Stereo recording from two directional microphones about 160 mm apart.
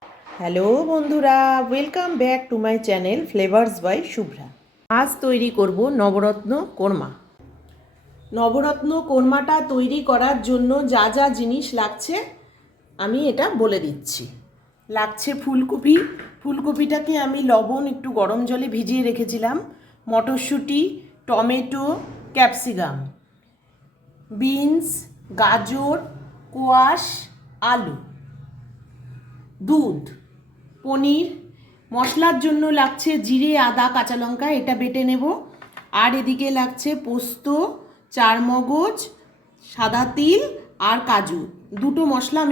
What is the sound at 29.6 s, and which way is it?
A woman's voice, 20° left (ahead or behind).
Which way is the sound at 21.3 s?
15° left (ahead or behind).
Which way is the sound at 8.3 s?
40° left (ahead or behind).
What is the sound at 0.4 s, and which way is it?
A woman's voice, centre (ahead or behind).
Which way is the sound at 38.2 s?
10° left (ahead or behind).